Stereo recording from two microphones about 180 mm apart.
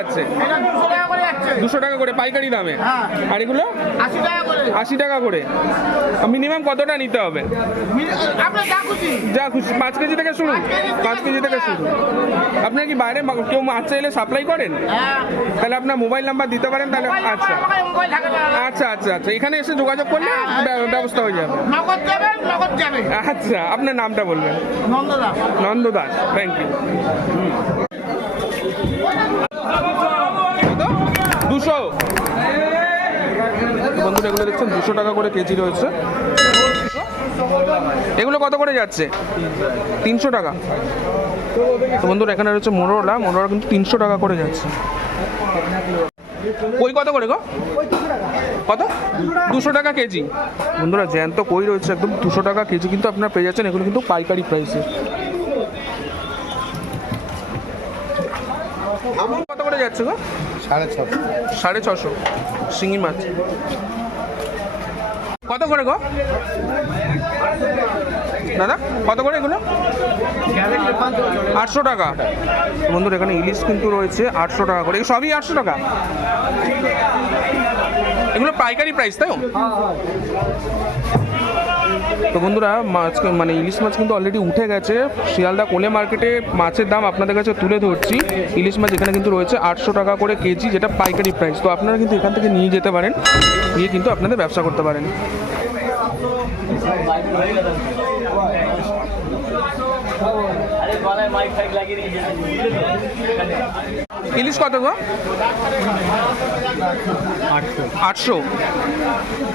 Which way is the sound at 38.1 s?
25° right (ahead or behind).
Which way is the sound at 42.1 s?
Centre (ahead or behind).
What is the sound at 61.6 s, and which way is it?
Speech, 15° right (ahead or behind).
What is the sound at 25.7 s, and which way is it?
Speech, 15° right (ahead or behind).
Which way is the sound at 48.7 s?
Centre (ahead or behind).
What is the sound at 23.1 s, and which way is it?
Speech, 15° right (ahead or behind).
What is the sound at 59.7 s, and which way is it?
Speech, 15° right (ahead or behind).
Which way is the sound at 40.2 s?
15° right (ahead or behind).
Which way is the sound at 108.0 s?
15° right (ahead or behind).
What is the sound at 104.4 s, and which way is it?
Speech, 20° right (ahead or behind).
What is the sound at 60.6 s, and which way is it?
Speech, 70° right (ahead or behind).